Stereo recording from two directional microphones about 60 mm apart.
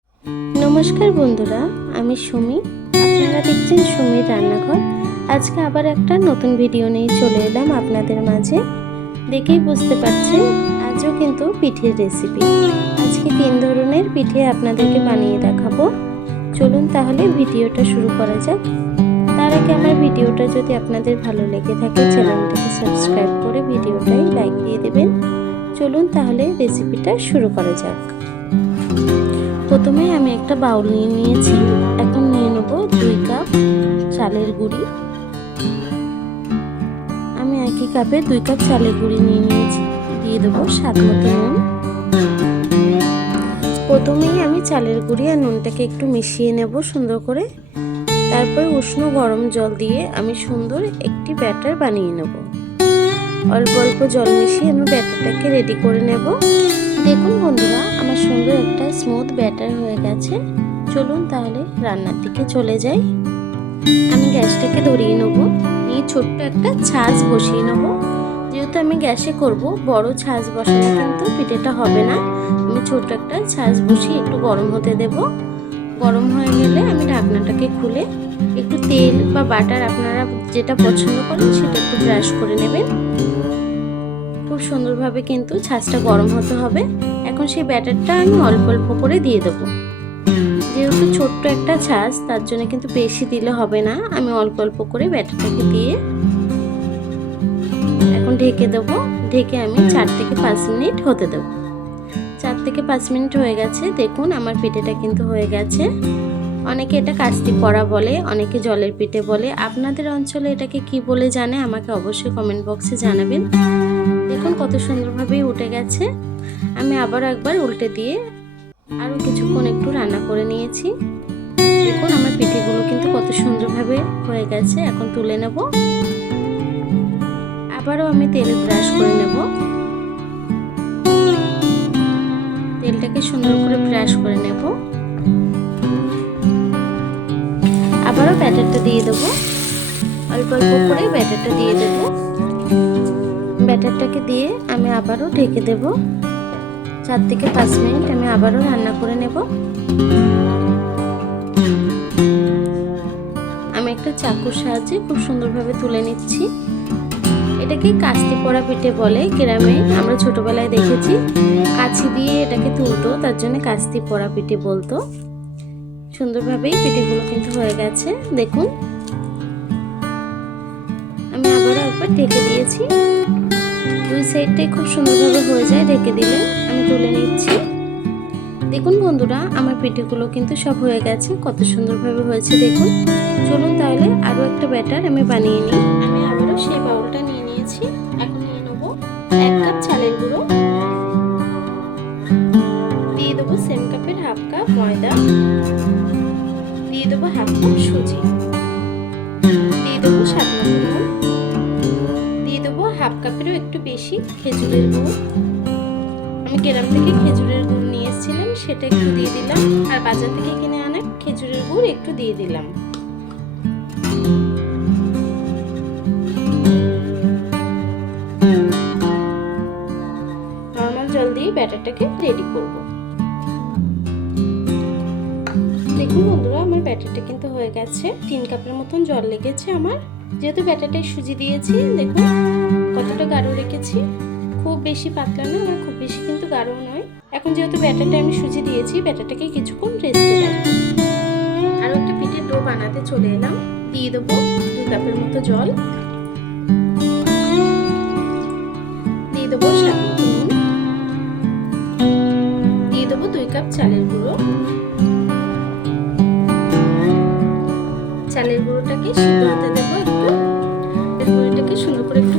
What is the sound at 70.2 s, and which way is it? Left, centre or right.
Music, right.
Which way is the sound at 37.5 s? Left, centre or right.
Right.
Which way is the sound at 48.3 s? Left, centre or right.
Right.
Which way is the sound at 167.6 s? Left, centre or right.
Right.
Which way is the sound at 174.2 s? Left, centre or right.
Right.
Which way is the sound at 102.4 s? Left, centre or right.
Right.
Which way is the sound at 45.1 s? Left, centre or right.
Right.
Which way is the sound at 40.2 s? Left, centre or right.
Right.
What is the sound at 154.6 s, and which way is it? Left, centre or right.
Speech, right.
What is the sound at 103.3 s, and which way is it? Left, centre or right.
A woman's voice, right.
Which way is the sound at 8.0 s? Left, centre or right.
Right.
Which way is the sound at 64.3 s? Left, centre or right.
Right.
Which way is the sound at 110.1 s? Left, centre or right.
Centre.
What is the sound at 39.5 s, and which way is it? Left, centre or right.
Music, right.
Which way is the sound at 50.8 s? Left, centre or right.
Right.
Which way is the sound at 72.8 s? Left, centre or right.
Right.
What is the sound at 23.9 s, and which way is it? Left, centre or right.
Music, right.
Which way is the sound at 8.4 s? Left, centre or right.
Right.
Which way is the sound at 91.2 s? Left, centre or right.
Right.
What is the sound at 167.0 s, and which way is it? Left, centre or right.
Music, right.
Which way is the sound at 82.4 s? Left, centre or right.
Right.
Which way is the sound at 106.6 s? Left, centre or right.
Centre.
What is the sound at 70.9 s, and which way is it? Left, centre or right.
Speech, right.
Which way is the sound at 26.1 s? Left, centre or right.
Right.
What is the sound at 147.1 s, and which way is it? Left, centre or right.
Speech, right.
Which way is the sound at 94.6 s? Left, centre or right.
Right.